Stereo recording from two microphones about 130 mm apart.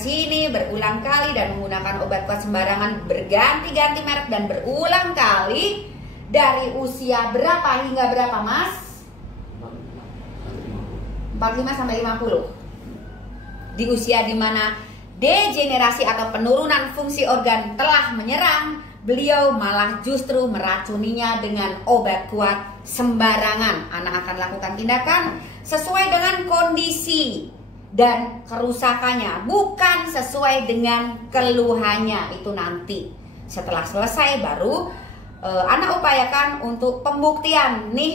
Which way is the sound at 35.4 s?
20° left (ahead or behind).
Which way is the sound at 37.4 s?
20° left (ahead or behind).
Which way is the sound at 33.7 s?
20° left (ahead or behind).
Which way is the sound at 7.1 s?
25° left (ahead or behind).